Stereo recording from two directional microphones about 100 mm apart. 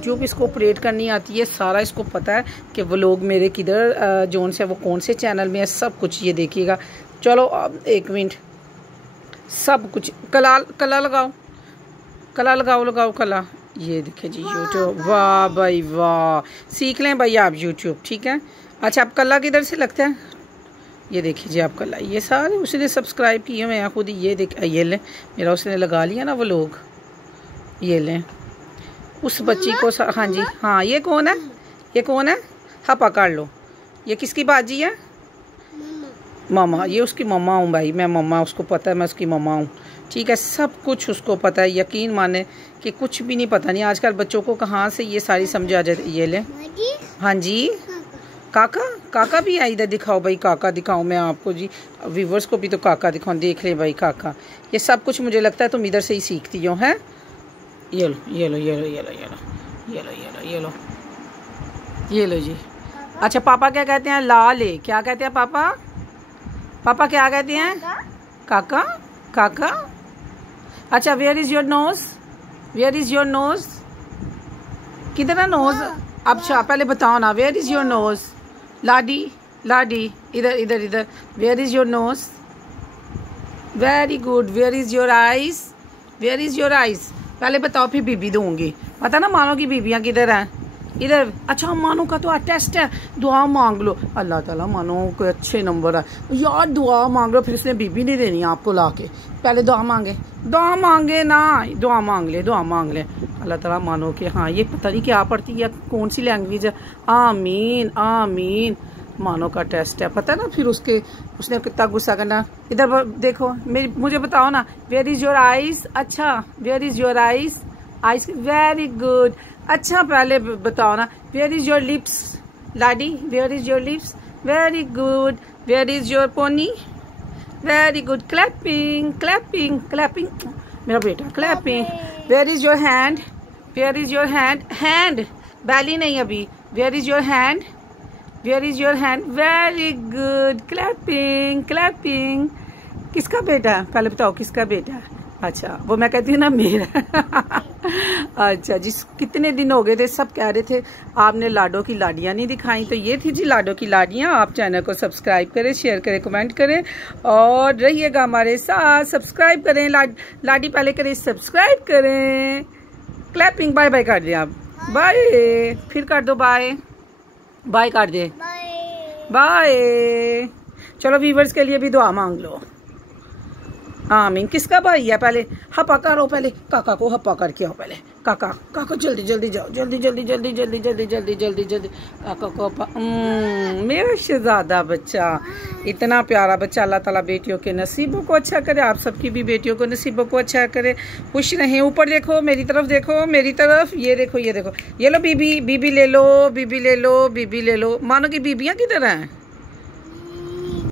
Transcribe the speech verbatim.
जो भी इसको ऑपरेट करनी आती है सारा इसको पता है कि व्लॉग मेरे किधर जोन से वो कौन से चैनल में है, सब कुछ ये देखिएगा। चलो अब एक मिनट, सब कुछ कला कला लगाओ कला लगाओ लगाओ कला। ये देखिए जी यूट्यूब, वाह भाई वाह, सीख लें भाई आप यूट्यूब, ठीक है। अच्छा आप कला किधर से लगता है, ये देखिए जी आप कला, ये सारे उसने सब्सक्राइब किए हुए हैं खुद ही। ये देख, ये लें मेरा उसने लगा लिया ना व्लॉग, ये लें उस बच्ची को। हाँ जी हाँ, ये कौन है, ये कौन है, हाँ पकड़ लो, ये किसकी बाजी है, मामा, ये उसकी मम्मा हूँ भाई मैं, मम्मा उसको पता है मैं उसकी मम्मा हूँ, ठीक है। सब कुछ उसको पता है, यकीन माने कि कुछ भी नहीं पता नहीं। आजकल बच्चों को कहाँ से ये सारी समझ आ जाती। ये लें, हाँ जी काका, काका भी है इधर, दिखाओ भाई काका दिखाओ मैं आपको जी, व्यूवर्स को भी तो काका दिखाओ, देख ले भाई काका। ये सब कुछ मुझे लगता है तुम इधर से ही सीखती हो, हैं। ये लो ये लो ये लो ये लो ये लो ये लो ये लो ये लो ये लो जी। अच्छा पापा क्या कहते हैं, लाल है, क्या कहते हैं पापा, पापा क्या कहते हैं, काका काका। अच्छा where is your nose, where is your nose, किधर है नोज। अच्छा पहले बताओ ना, वेयर इज योर नोज, लाडी लाडी, इधर इधर इधर, where is your nose, very good. Where is your eyes, where is your eyes, पहले बताओ फिर बीबी दूंगी, पता ना मानो की बीबियाँ किधर हैं, इधर। अच्छा मानो का तो आज टेस्ट है, दुआ मांग लो, अल्लाह ताला मानो को अच्छे नंबर है यार, दुआ मांग लो, फिर उसने बीबी नहीं देनी आपको ला के, पहले दुआ मांगे, दुआ मांगे ना, दुआ मांग ले, दुआ मांग ले, अल्लाह ताला मानो के। हाँ ये पता नहीं क्या पढ़ती है, कौन सी लैंग्वेज है, आमीन आमीन, मानो का टेस्ट है, पता ना फिर उसके उसने कितना गुस्सा करना। इधर देखो मेरी, मुझे बताओ ना, वेयर इज योर आईज, अच्छा where is your eyes, eyes very good. अच्छा पहले बताओ ना, where is your lips, Ladi where is your lips, very good. Where is your pony, very good, clapping clapping clapping, मेरा बेटा clapping. Where is your hand, where is your hand, hand बैली नहीं अभी, where is your hand, where is your hand, very good, clapping clapping. किसका बेटा है, पहले बताओ किसका बेटा है। अच्छा वो मैं कहती हूँ ना मेरा अच्छा जिस कितने दिन हो गए थे, सब कह रहे थे आपने लाडो की लाडियाँ नहीं दिखाई, तो ये थी जी लाडो की लाडियाँ। आप चैनल को सब्सक्राइब करें, शेयर करें, कमेंट करें और रहिएगा हमारे साथ। सब्सक्राइब करें, लाड लाडी पहले करें, सब्सक्राइब करें, क्लैपिंग, बाय बाय कर दें आप, बाय फिर कर दो, बाय बाय कर दे, बाय। चलो व्यूवर्स के लिए भी दुआ मांग लो, आमीन। किसका भाई है, पहले हप्पा करो, पहले काका को हप्पा करके आओ, पहले काका काका जल्दी जल्दी जाओ, जल्दी जल्दी जल्दी जल्दी जल्दी जल्दी जल्दी जल्दी काका को हप्पा। मेरा शहजादा बच्चा, इतना प्यारा बच्चा, अल्लाह ताला बेटियों के नसीबों को अच्छा करे, आप सबकी भी बेटियों को नसीबों को अच्छा करे, खुश रहें। ऊपर देखो, मेरी तरफ देखो, मेरी तरफ, ये देखो ये देखो, ये लो बीबी, बीबी ले लो, बीबी ले लो, बीबी ले लो। मानो की बीबियाँ किधर हैं,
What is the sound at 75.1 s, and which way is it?
Speech, 10° right (ahead or behind).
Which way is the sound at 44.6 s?
5° right (ahead or behind).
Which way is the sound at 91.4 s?
15° right (ahead or behind).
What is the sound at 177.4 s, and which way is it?
Speech, 30° right (ahead or behind).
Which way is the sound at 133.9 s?
15° right (ahead or behind).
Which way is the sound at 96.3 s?
45° right (ahead or behind).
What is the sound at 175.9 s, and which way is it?
Speech, 35° right (ahead or behind).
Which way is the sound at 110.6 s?
40° right (ahead or behind).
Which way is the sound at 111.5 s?
30° right (ahead or behind).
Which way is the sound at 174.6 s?
10° left (ahead or behind).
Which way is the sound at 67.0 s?
15° right (ahead or behind).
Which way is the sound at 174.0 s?
15° right (ahead or behind).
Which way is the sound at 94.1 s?
25° right (ahead or behind).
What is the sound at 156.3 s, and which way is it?
Speech, 10° right (ahead or behind).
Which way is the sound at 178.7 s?
40° right (ahead or behind).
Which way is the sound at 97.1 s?
25° right (ahead or behind).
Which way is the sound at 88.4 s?
10° right (ahead or behind).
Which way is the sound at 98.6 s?
40° right (ahead or behind).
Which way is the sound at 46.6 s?
10° left (ahead or behind).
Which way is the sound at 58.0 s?
5° right (ahead or behind).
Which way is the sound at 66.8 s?
15° right (ahead or behind).